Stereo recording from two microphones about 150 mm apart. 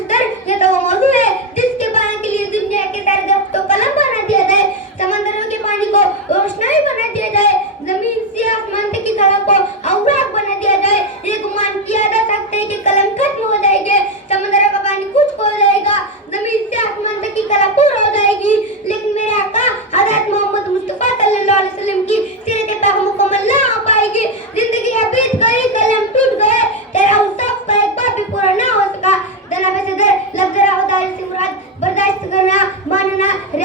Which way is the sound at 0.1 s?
50° left (ahead or behind).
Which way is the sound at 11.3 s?
55° left (ahead or behind).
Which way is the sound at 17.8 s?
50° left (ahead or behind).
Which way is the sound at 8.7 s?
55° left (ahead or behind).